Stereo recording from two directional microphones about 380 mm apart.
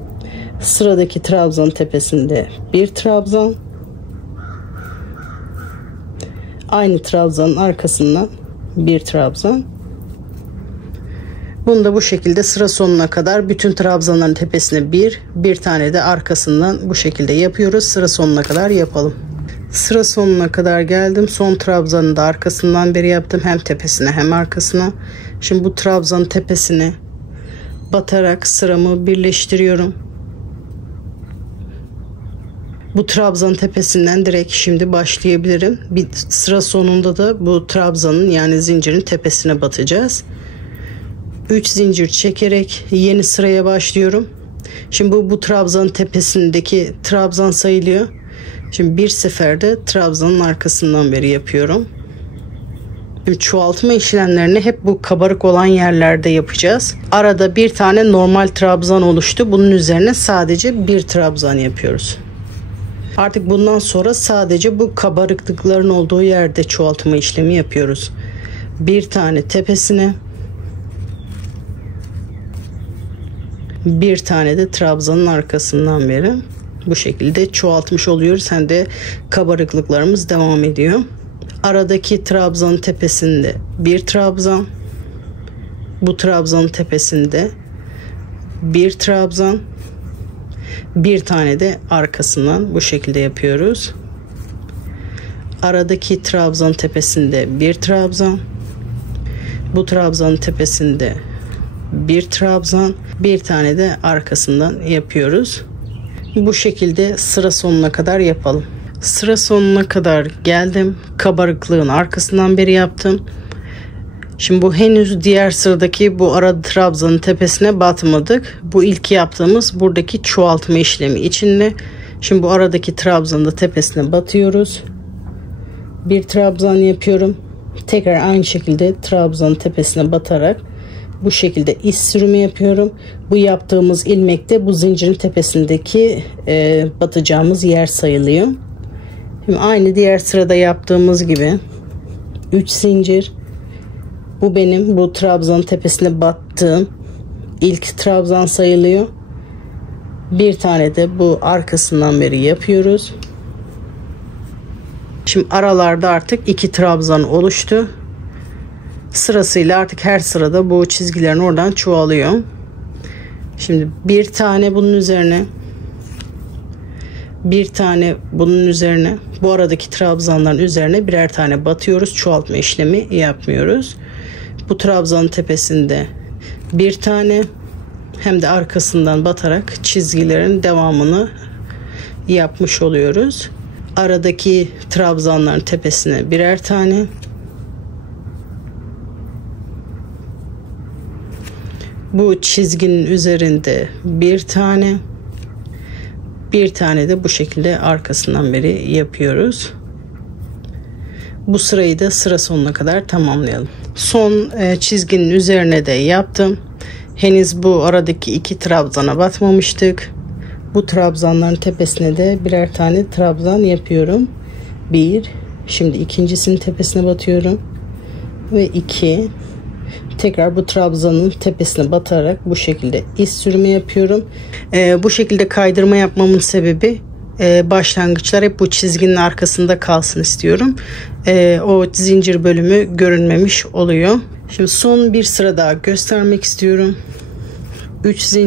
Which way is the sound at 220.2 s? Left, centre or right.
Centre.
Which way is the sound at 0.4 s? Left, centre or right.
Centre.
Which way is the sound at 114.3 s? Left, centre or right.
Centre.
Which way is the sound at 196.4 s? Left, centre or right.
Centre.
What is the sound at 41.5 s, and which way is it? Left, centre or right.
Speech, centre.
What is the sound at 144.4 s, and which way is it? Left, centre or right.
Speech, centre.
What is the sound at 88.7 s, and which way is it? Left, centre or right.
Speech, centre.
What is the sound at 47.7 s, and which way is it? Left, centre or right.
Speech, centre.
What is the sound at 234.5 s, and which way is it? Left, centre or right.
Speech, right.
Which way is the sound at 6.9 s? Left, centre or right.
Centre.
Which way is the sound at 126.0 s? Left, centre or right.
Centre.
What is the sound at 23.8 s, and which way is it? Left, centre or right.
Speech, centre.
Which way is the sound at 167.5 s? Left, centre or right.
Centre.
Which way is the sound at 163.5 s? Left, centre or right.
Centre.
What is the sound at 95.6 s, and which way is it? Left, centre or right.
Speech, centre.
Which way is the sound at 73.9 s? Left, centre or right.
Centre.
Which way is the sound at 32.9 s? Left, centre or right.
Centre.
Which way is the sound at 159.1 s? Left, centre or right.
Centre.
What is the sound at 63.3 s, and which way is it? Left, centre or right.
Speech, centre.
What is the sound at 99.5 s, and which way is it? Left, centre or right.
Speech, centre.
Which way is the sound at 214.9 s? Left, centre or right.
Centre.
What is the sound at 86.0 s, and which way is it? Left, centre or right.
Speech, centre.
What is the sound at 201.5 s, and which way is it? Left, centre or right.
Speech, centre.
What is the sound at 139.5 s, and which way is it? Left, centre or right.
Speech, centre.